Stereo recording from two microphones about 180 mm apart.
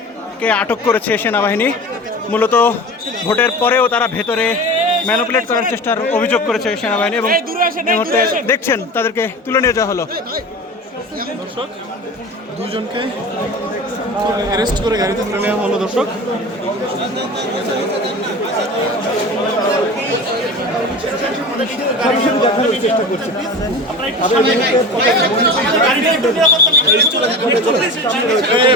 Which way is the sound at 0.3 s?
5° left (ahead or behind).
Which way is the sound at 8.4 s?
15° left (ahead or behind).